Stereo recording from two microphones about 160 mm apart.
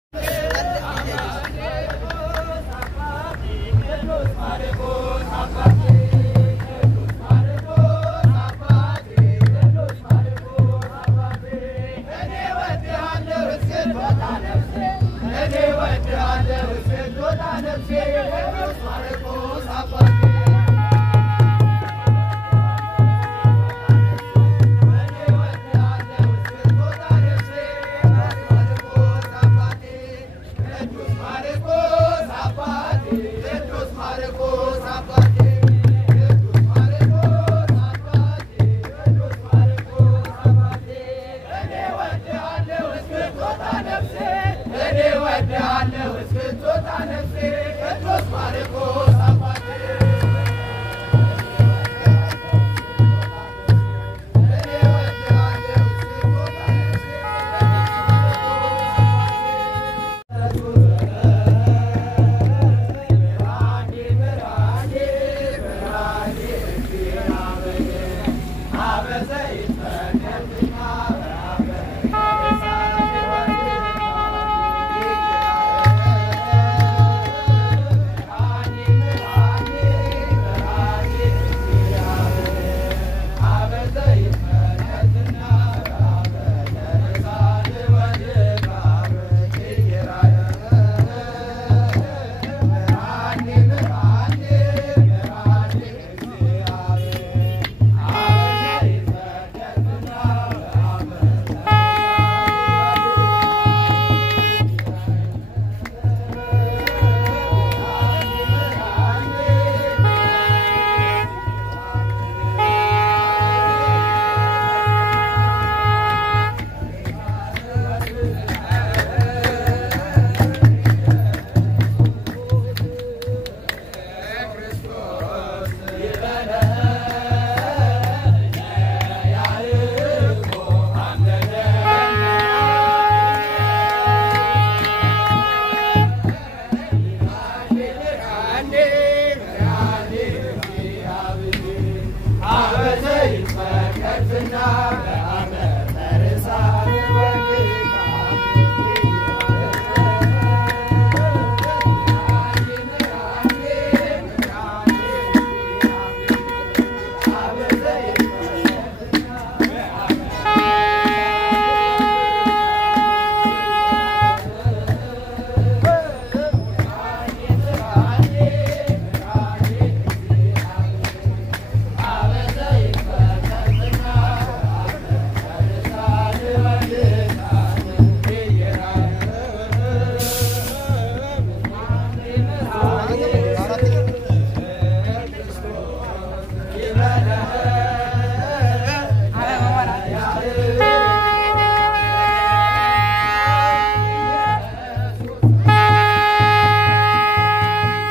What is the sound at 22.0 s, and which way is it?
Music, 15° right (ahead or behind).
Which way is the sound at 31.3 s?
Centre (ahead or behind).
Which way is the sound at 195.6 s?
5° right (ahead or behind).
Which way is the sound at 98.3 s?
10° right (ahead or behind).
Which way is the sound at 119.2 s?
70° right (ahead or behind).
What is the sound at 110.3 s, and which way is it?
Music, 35° left (ahead or behind).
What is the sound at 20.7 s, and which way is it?
Music, 10° right (ahead or behind).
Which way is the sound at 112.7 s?
35° left (ahead or behind).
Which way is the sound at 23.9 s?
5° left (ahead or behind).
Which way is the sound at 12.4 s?
Centre (ahead or behind).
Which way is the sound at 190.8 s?
15° left (ahead or behind).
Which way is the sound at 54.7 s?
Centre (ahead or behind).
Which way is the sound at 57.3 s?
20° right (ahead or behind).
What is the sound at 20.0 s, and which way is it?
Music, 5° left (ahead or behind).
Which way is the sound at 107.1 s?
45° right (ahead or behind).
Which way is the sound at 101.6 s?
10° right (ahead or behind).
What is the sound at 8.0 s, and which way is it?
Music, centre (ahead or behind).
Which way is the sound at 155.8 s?
70° right (ahead or behind).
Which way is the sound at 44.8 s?
5° left (ahead or behind).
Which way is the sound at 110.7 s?
50° left (ahead or behind).